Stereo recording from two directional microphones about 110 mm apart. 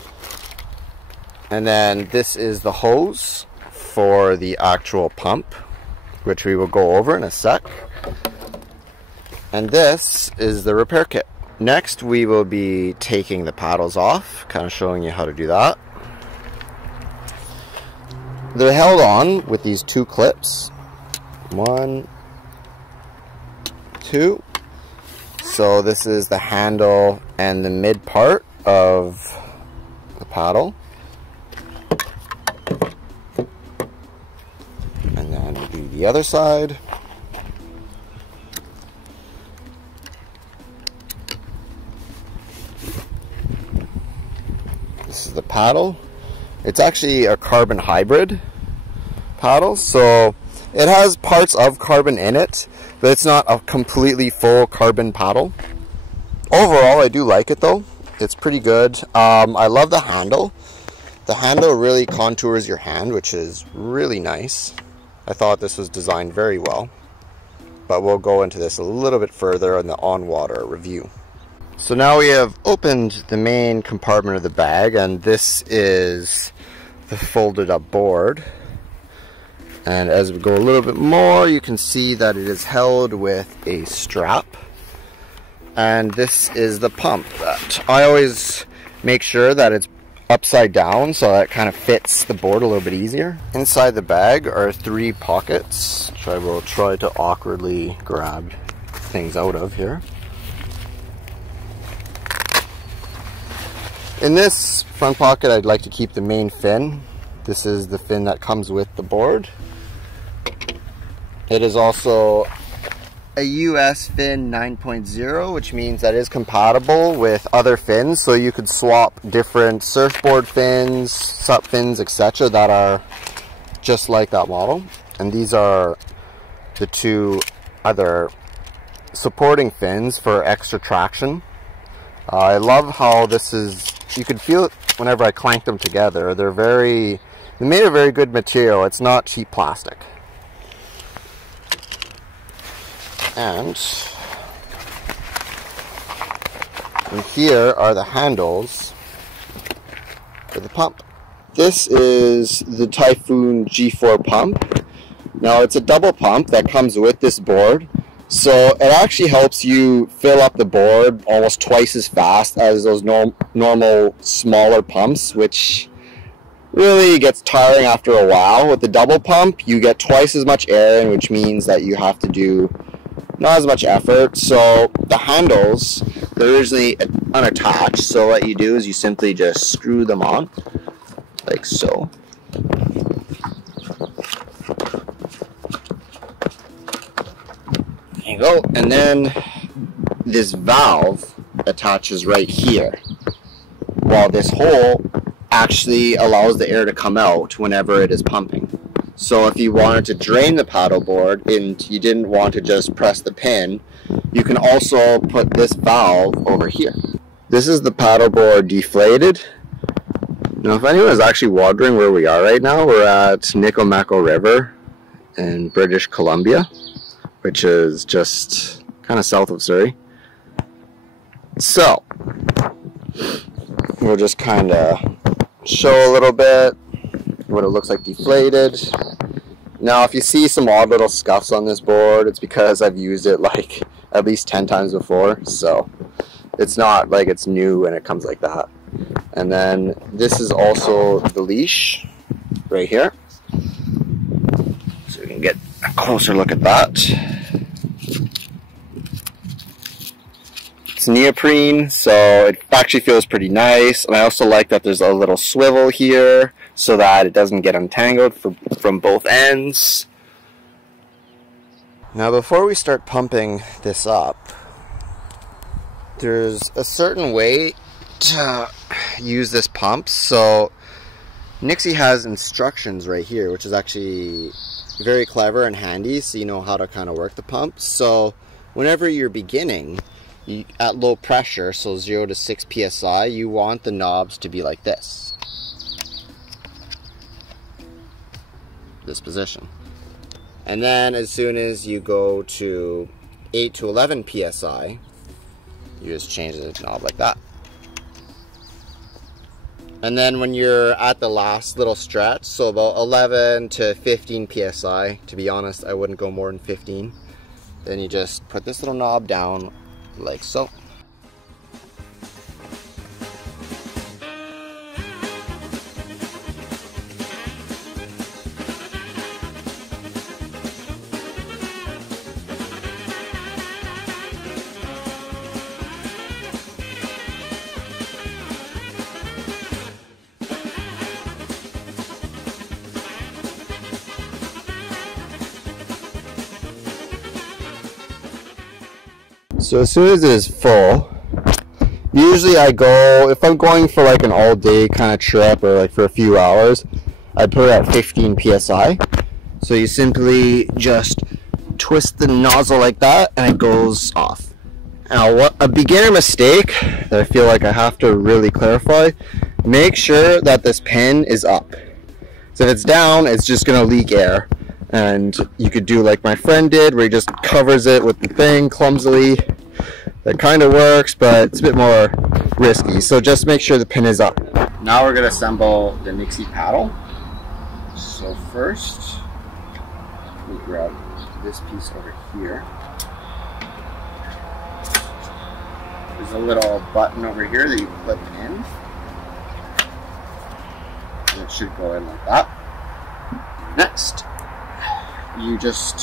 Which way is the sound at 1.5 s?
20° right (ahead or behind).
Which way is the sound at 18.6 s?
35° right (ahead or behind).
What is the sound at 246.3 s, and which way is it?
Speech, 5° right (ahead or behind).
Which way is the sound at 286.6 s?
30° right (ahead or behind).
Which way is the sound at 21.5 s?
50° right (ahead or behind).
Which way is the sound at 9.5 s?
25° right (ahead or behind).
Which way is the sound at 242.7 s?
5° right (ahead or behind).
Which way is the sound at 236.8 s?
20° right (ahead or behind).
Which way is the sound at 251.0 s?
20° right (ahead or behind).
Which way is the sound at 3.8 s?
5° right (ahead or behind).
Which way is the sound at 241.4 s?
15° left (ahead or behind).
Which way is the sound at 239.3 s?
15° right (ahead or behind).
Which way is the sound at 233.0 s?
25° right (ahead or behind).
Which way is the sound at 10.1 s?
Centre (ahead or behind).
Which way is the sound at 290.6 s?
60° right (ahead or behind).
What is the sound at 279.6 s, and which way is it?
Speech, 55° right (ahead or behind).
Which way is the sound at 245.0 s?
20° right (ahead or behind).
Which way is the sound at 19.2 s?
45° right (ahead or behind).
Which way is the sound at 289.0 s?
45° right (ahead or behind).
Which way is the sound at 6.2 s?
15° right (ahead or behind).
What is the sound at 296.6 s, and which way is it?
Speech, 65° right (ahead or behind).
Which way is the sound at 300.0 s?
65° right (ahead or behind).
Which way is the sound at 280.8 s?
90° right.